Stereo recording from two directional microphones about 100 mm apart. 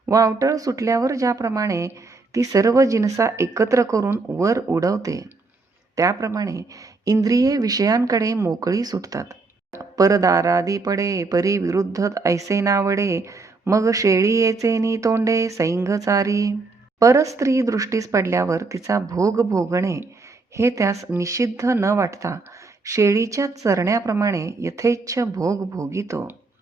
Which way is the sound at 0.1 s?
35° right (ahead or behind).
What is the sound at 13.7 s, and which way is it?
Speech, 35° right (ahead or behind).